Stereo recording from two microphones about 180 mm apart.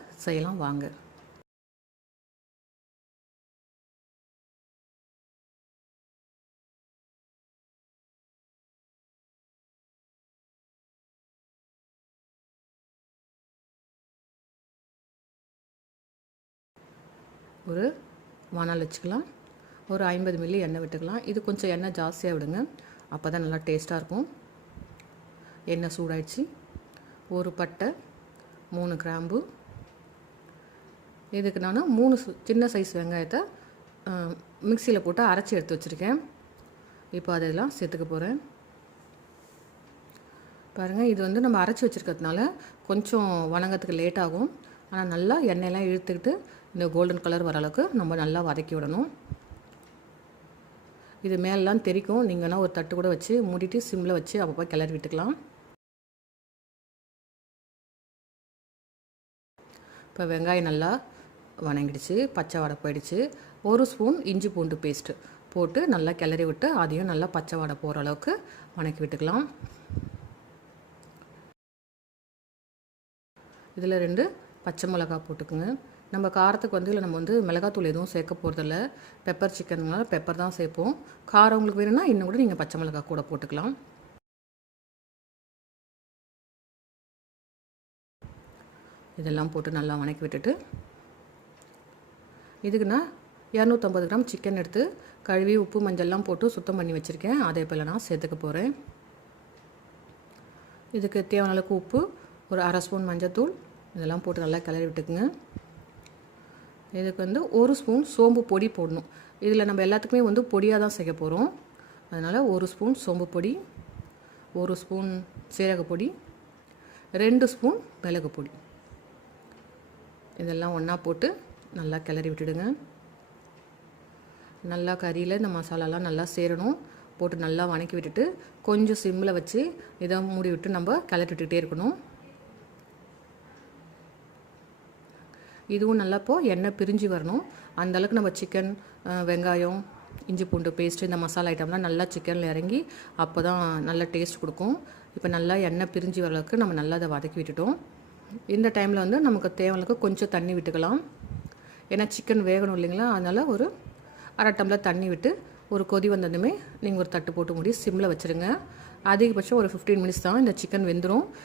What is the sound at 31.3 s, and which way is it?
A woman's voice, 55° right (ahead or behind).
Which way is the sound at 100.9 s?
55° right (ahead or behind).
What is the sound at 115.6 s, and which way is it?
Speech, 55° right (ahead or behind).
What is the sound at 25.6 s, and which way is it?
A woman's voice, 55° right (ahead or behind).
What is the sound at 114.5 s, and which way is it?
Speech, 55° right (ahead or behind).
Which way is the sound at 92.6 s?
55° right (ahead or behind).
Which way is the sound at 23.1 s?
55° right (ahead or behind).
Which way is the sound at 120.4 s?
55° right (ahead or behind).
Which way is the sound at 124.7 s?
55° right (ahead or behind).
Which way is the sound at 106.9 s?
55° right (ahead or behind).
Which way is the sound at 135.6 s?
55° right (ahead or behind).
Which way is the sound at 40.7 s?
55° right (ahead or behind).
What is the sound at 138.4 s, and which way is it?
Speech, 55° right (ahead or behind).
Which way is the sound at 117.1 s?
55° right (ahead or behind).